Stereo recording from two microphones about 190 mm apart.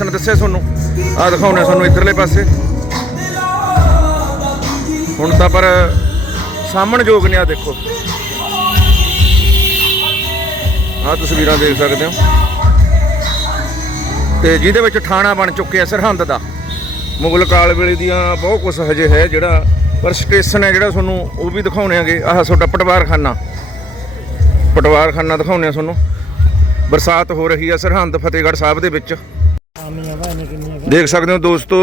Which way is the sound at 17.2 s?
20° left (ahead or behind).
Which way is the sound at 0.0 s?
Centre (ahead or behind).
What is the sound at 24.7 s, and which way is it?
A man's voice, 5° left (ahead or behind).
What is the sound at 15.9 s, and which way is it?
A man's voice, centre (ahead or behind).